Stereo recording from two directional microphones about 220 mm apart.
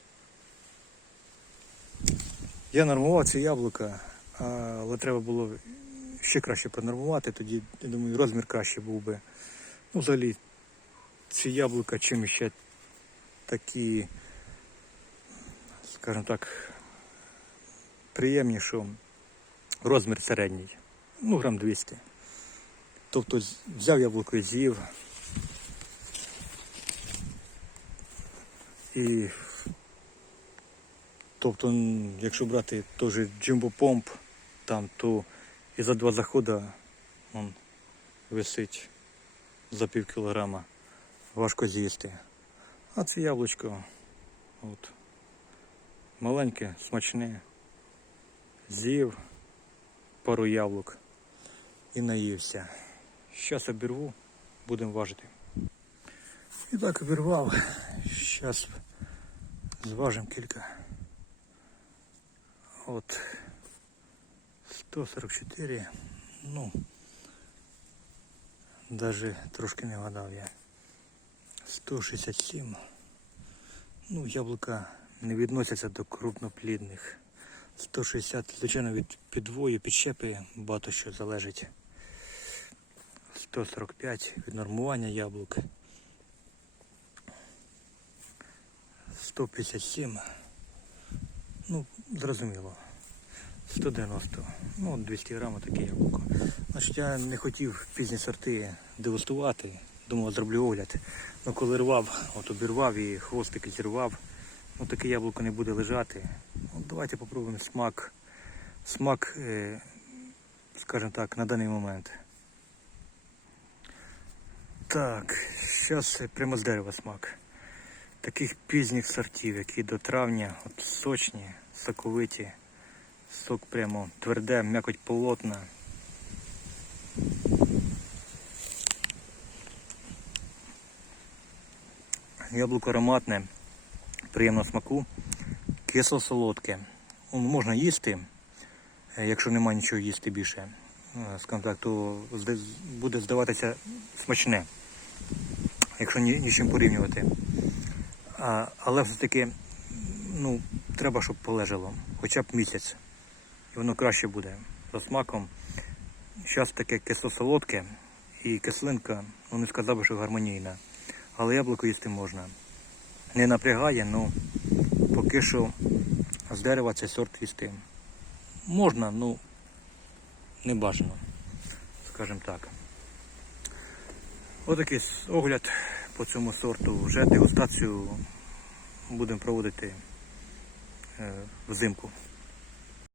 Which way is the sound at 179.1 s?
15° right (ahead or behind).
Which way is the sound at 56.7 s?
15° right (ahead or behind).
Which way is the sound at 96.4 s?
20° right (ahead or behind).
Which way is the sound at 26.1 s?
30° left (ahead or behind).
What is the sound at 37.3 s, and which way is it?
Speech, centre (ahead or behind).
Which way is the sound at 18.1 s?
15° right (ahead or behind).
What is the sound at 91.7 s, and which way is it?
Speech, 20° right (ahead or behind).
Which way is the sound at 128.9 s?
30° right (ahead or behind).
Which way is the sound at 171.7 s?
10° right (ahead or behind).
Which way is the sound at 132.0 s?
15° right (ahead or behind).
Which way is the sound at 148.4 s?
15° right (ahead or behind).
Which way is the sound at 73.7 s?
25° right (ahead or behind).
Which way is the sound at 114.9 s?
10° right (ahead or behind).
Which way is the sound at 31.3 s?
20° right (ahead or behind).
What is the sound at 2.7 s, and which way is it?
Speech, 5° right (ahead or behind).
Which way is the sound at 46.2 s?
10° right (ahead or behind).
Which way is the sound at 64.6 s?
10° right (ahead or behind).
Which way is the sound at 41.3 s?
15° right (ahead or behind).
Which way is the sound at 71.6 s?
15° right (ahead or behind).